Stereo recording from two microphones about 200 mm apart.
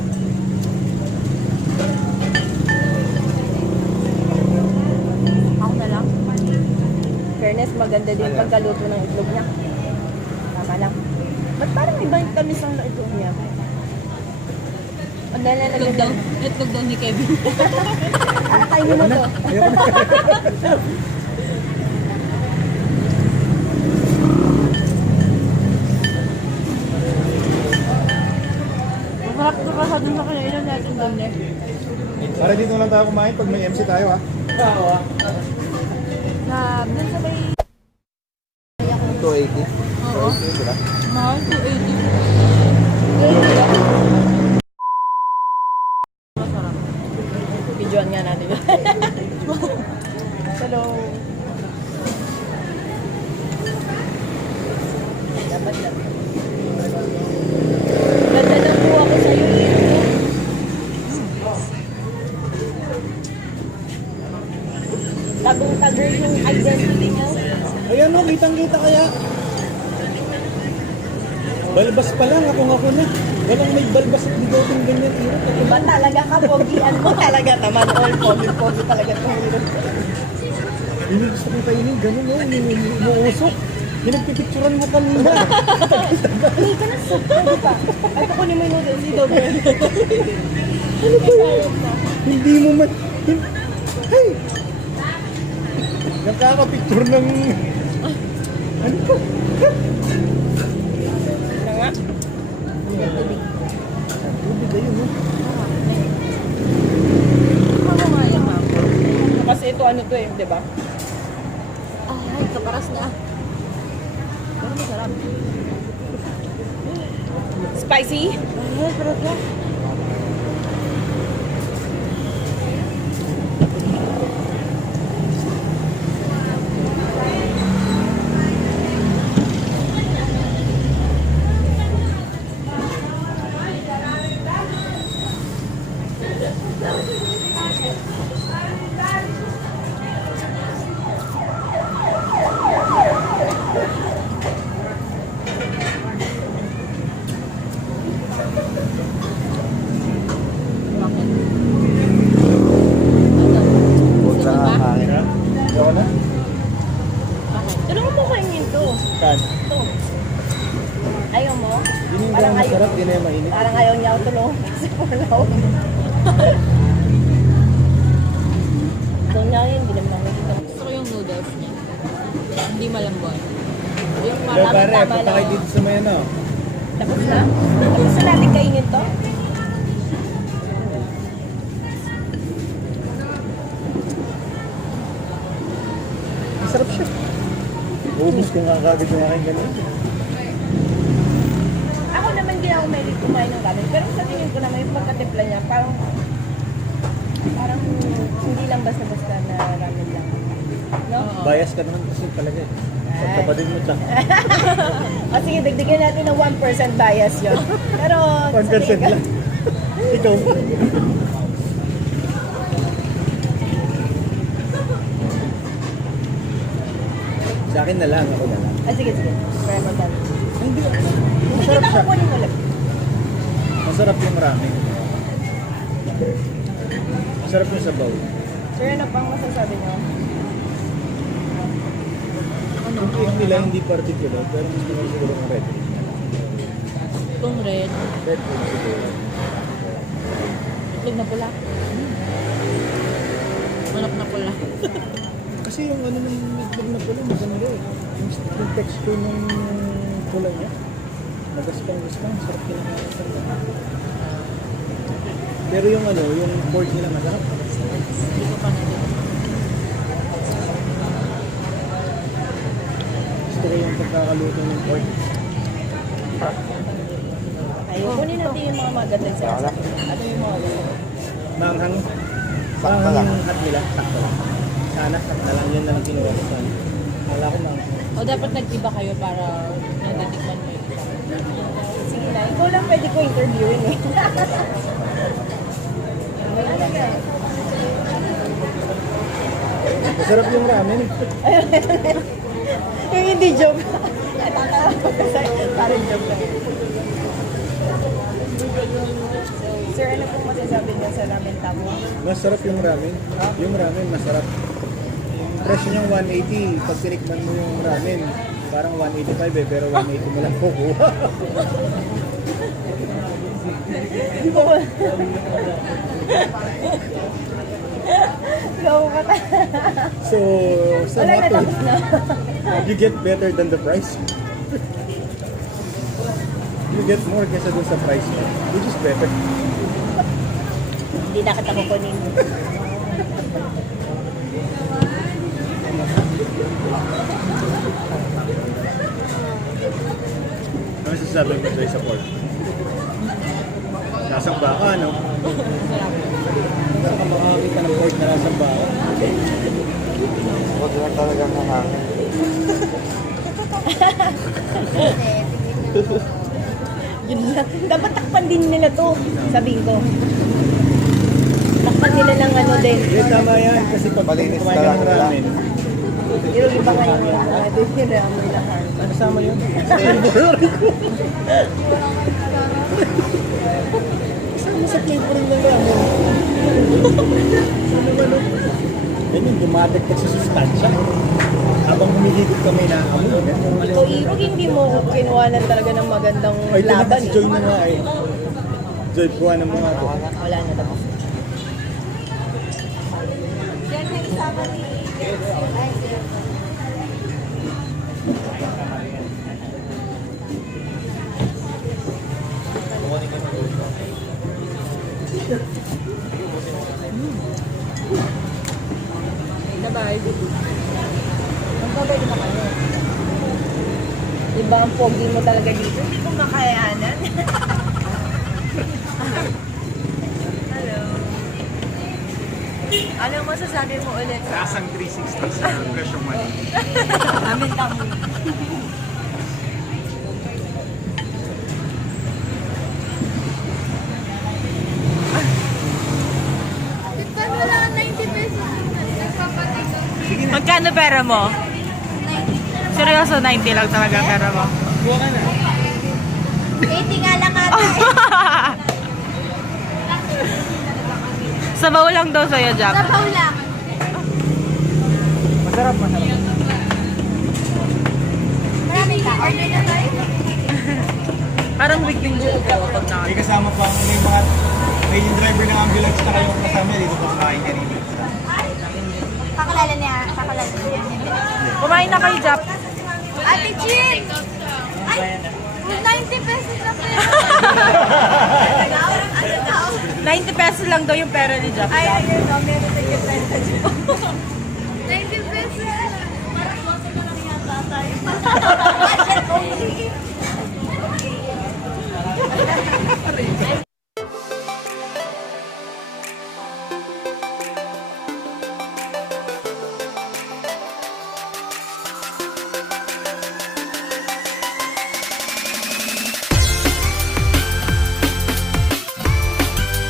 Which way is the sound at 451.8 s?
Centre (ahead or behind).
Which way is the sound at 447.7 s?
5° left (ahead or behind).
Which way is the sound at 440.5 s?
5° right (ahead or behind).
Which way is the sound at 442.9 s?
5° right (ahead or behind).